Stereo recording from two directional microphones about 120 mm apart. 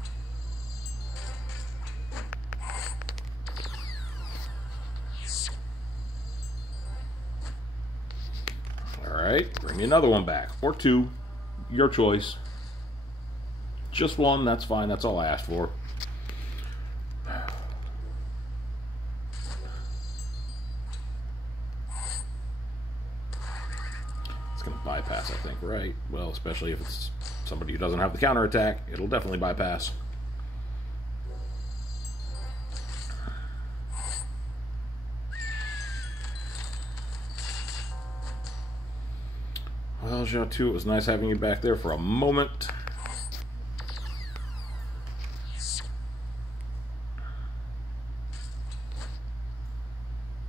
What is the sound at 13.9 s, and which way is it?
Speech, 45° left (ahead or behind).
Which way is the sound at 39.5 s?
25° left (ahead or behind).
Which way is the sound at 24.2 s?
30° left (ahead or behind).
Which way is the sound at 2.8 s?
Centre (ahead or behind).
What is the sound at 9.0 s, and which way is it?
Speech, 40° left (ahead or behind).